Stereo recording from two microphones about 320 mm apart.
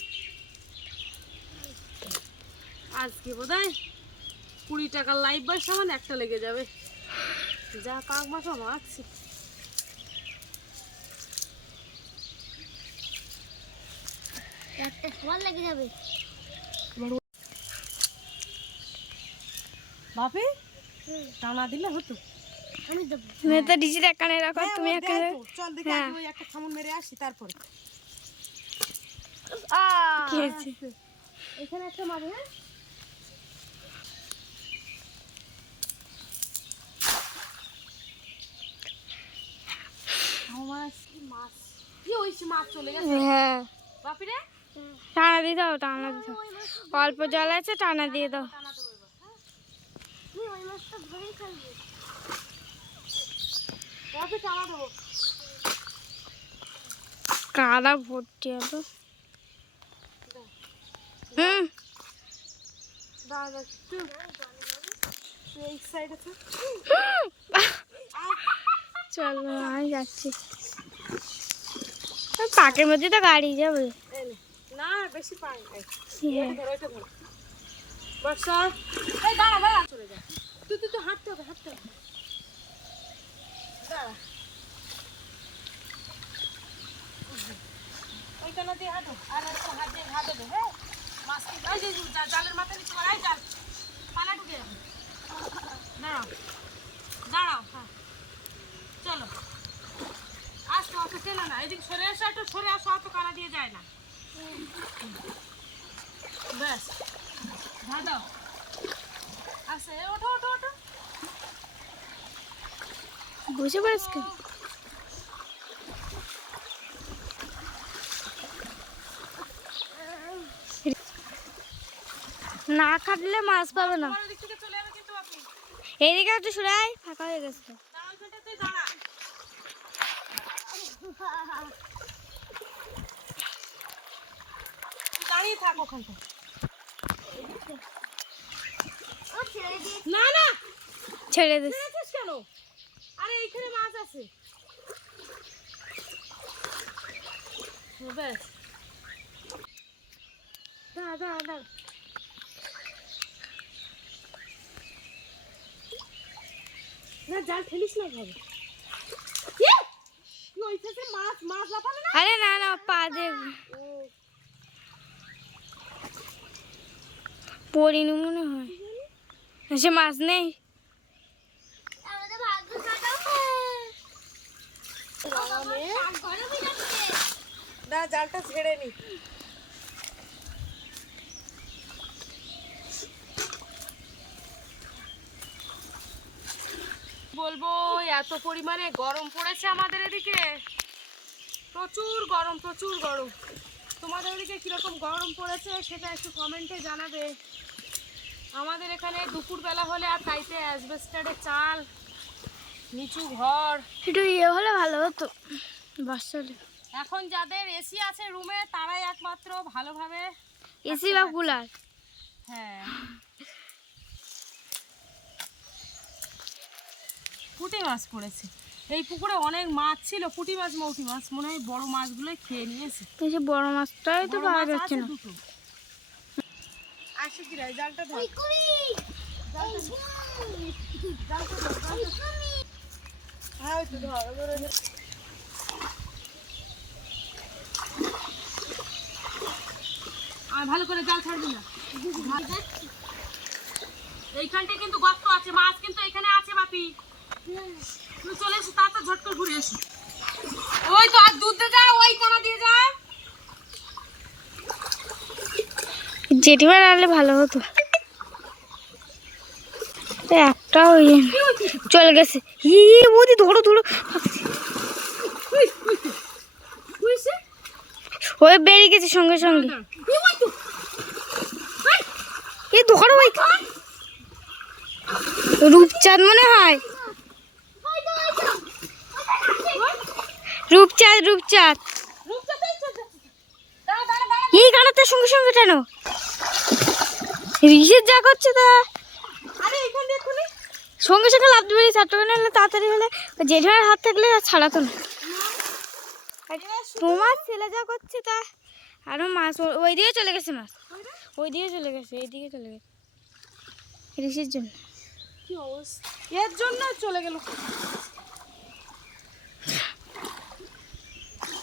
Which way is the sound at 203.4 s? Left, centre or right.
Centre.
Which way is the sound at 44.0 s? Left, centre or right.
Centre.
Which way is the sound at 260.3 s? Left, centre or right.
Centre.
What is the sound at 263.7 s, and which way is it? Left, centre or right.
Dog, centre.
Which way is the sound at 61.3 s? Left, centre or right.
Centre.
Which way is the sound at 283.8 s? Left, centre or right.
Centre.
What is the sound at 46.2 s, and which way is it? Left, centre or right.
Speech, centre.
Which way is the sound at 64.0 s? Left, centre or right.
Centre.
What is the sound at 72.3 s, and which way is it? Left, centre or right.
Speech, centre.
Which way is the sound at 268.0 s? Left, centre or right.
Centre.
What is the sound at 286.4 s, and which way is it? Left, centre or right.
Water, centre.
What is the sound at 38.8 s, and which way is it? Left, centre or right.
Bird, centre.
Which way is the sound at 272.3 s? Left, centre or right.
Centre.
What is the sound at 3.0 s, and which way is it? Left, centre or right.
Speech, centre.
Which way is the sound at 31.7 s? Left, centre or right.
Centre.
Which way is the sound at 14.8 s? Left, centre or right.
Right.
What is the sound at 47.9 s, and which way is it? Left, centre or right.
Speech, centre.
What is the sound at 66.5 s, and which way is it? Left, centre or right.
Speech, centre.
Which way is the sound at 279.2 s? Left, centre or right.
Centre.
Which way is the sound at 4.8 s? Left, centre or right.
Centre.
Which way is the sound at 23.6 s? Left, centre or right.
Centre.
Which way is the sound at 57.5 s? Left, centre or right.
Centre.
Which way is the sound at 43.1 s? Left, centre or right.
Centre.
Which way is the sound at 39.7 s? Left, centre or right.
Centre.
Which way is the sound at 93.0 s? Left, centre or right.
Centre.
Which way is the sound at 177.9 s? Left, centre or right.
Centre.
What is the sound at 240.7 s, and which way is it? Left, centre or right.
Speech, centre.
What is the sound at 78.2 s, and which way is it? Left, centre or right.
Speech, centre.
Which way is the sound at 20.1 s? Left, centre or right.
Centre.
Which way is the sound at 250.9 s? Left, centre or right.
Centre.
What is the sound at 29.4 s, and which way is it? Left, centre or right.
Speech, centre.